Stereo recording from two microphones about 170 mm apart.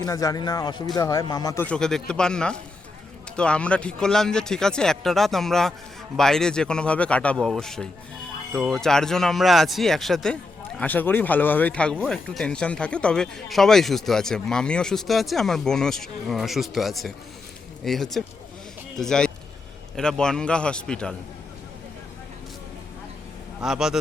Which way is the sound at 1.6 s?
5° left (ahead or behind).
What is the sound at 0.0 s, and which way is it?
Speech, 20° left (ahead or behind).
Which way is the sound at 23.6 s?
5° right (ahead or behind).